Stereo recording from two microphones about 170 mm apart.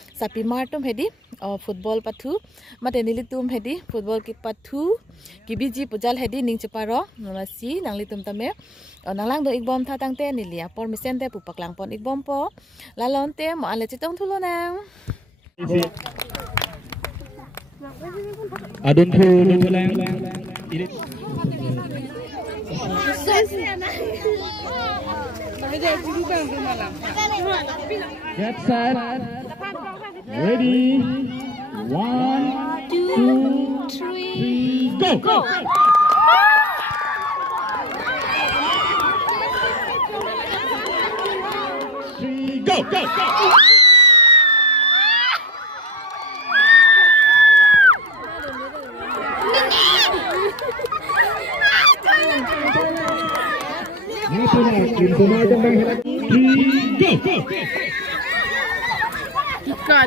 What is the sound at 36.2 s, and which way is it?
Crowd, 10° left (ahead or behind).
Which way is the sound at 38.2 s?
45° left (ahead or behind).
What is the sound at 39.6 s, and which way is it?
Run, 45° left (ahead or behind).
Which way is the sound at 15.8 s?
20° left (ahead or behind).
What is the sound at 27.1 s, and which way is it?
Speech, 35° right (ahead or behind).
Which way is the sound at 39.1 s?
45° left (ahead or behind).